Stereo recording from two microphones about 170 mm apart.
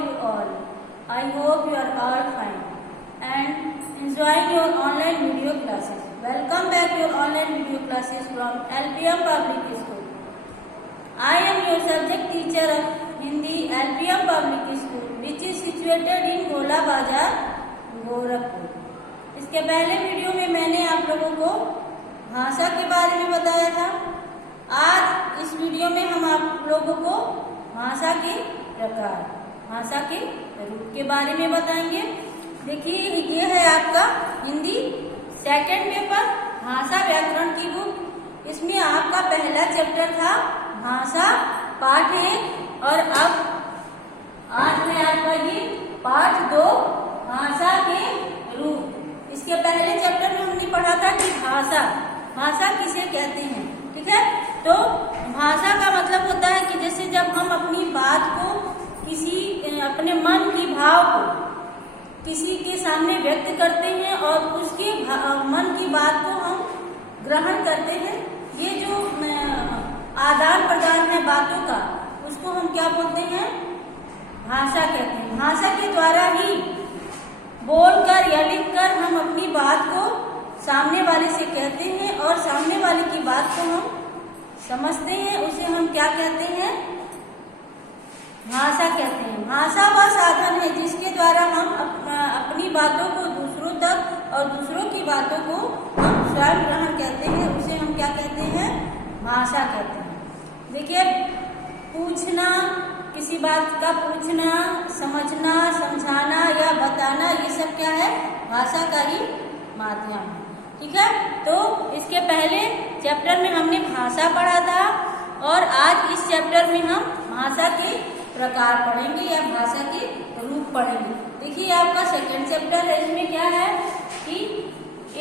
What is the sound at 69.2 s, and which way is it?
Music, 15° left (ahead or behind).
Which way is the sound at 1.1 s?
15° left (ahead or behind).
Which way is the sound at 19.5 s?
15° left (ahead or behind).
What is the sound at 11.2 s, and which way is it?
A woman's voice, 10° left (ahead or behind).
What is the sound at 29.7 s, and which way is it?
A woman's voice, 10° left (ahead or behind).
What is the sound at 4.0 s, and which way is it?
A woman's voice, 15° left (ahead or behind).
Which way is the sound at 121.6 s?
20° left (ahead or behind).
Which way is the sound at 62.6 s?
10° left (ahead or behind).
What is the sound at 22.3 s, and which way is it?
A woman's voice, 15° left (ahead or behind).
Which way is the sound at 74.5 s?
10° left (ahead or behind).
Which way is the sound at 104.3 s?
10° left (ahead or behind).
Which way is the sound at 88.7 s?
10° left (ahead or behind).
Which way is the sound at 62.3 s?
15° left (ahead or behind).